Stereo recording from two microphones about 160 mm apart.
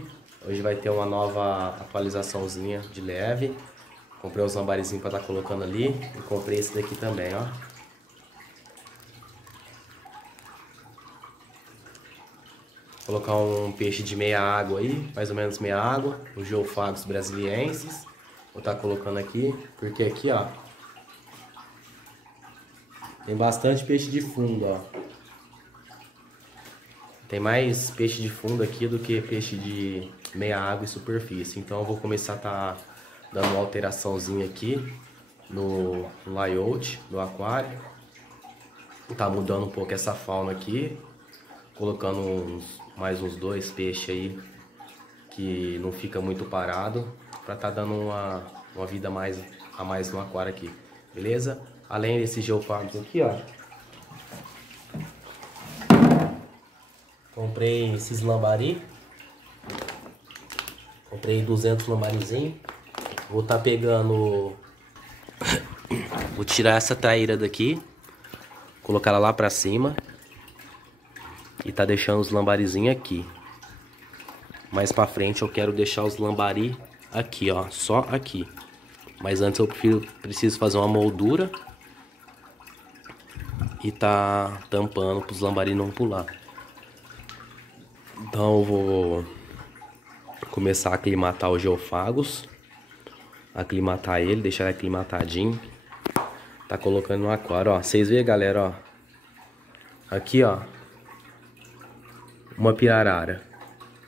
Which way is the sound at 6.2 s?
10° right (ahead or behind).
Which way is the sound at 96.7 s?
5° left (ahead or behind).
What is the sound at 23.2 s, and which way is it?
Speech, 40° right (ahead or behind).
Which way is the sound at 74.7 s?
25° right (ahead or behind).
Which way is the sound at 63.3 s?
25° right (ahead or behind).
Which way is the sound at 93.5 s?
5° left (ahead or behind).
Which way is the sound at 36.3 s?
5° left (ahead or behind).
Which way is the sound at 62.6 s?
30° left (ahead or behind).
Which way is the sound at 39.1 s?
5° left (ahead or behind).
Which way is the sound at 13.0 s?
Centre (ahead or behind).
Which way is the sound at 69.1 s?
Centre (ahead or behind).